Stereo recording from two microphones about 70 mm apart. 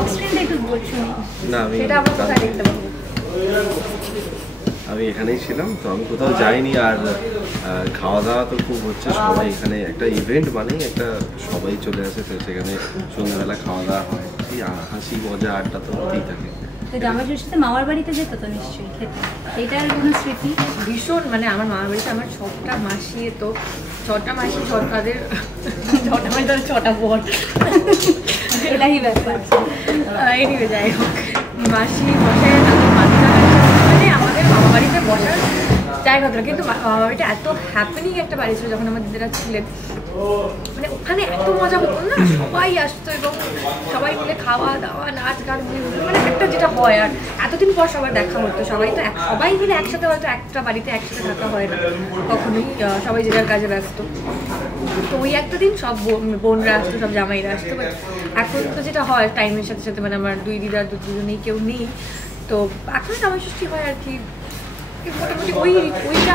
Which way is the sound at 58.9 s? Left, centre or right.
Centre.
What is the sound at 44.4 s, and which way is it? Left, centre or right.
A woman's voice, centre.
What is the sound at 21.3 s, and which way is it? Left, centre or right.
Speech, centre.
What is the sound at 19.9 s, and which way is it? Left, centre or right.
Speech, right.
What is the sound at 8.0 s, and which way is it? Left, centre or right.
Speech, centre.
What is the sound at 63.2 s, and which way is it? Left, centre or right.
A woman's voice, centre.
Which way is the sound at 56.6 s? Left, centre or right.
Centre.